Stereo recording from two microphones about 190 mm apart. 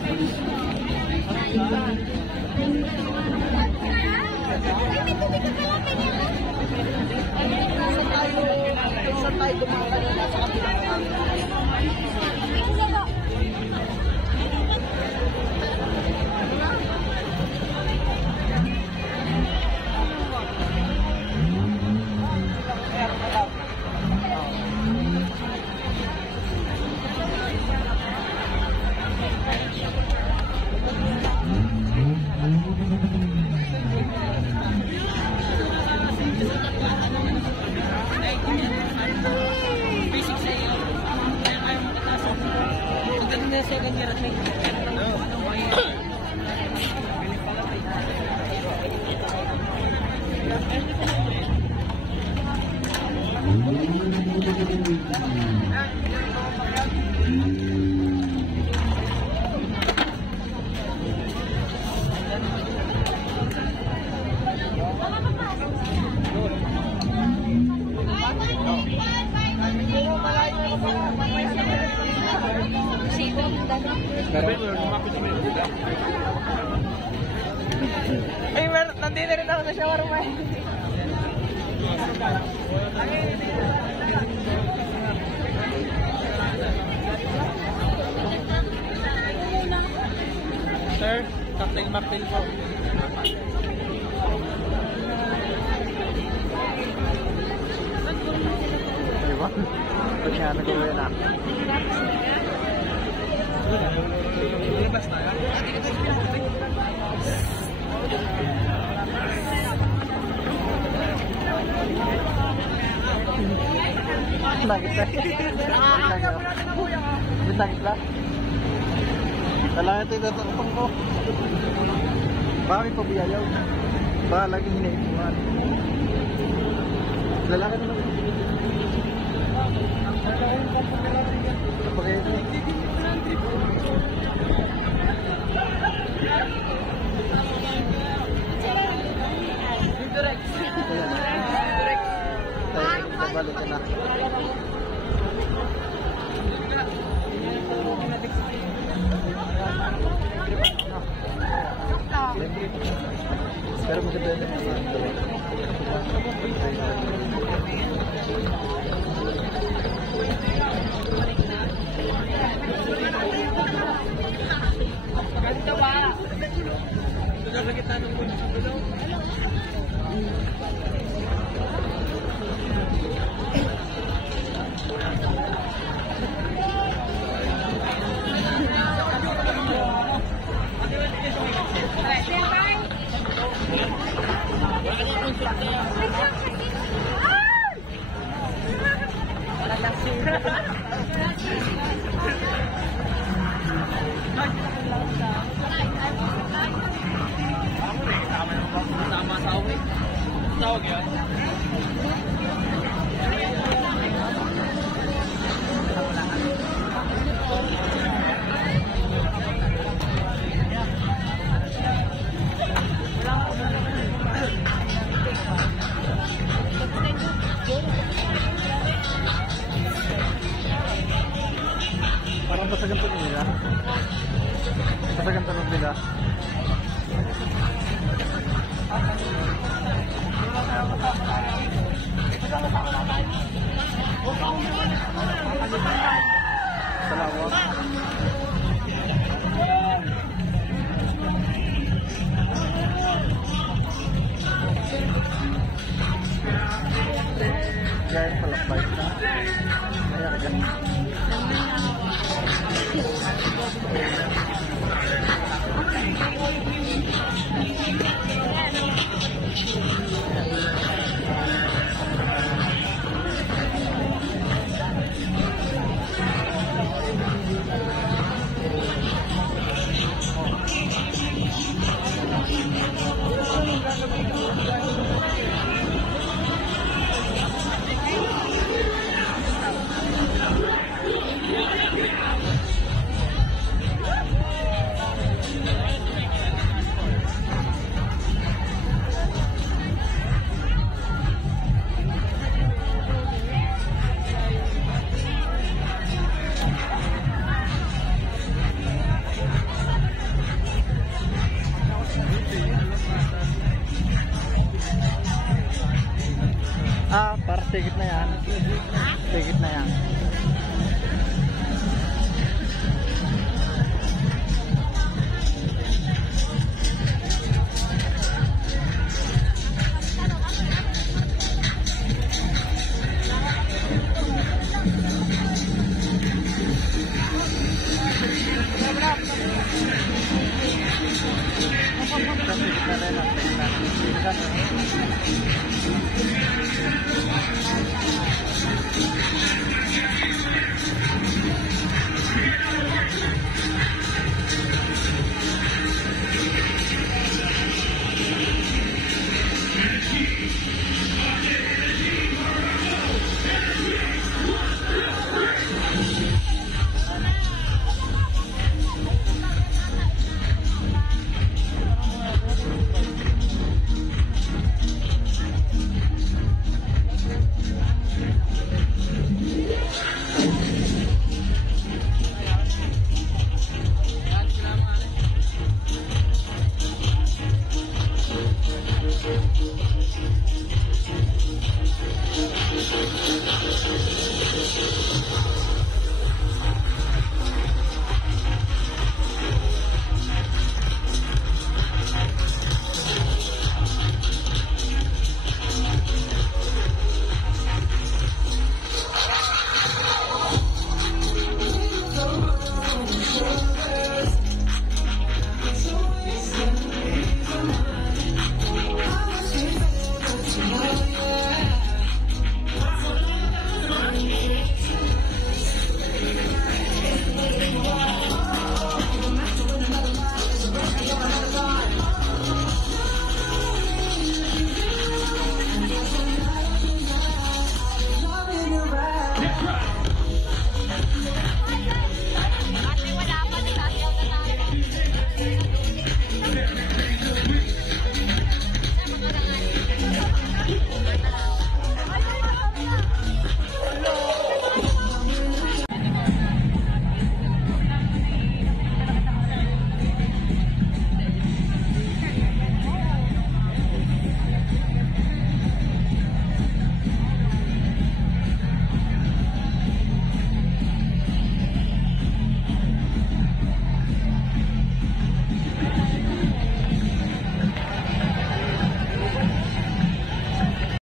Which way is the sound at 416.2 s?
55° left (ahead or behind).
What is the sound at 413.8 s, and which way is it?
Music, 25° left (ahead or behind).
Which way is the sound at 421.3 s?
20° right (ahead or behind).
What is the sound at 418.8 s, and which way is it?
Music, centre (ahead or behind).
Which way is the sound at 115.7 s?
60° left (ahead or behind).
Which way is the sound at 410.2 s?
20° right (ahead or behind).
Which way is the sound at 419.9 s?
15° right (ahead or behind).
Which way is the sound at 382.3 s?
25° left (ahead or behind).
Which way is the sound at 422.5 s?
15° right (ahead or behind).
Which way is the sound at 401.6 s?
25° right (ahead or behind).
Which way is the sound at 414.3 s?
40° left (ahead or behind).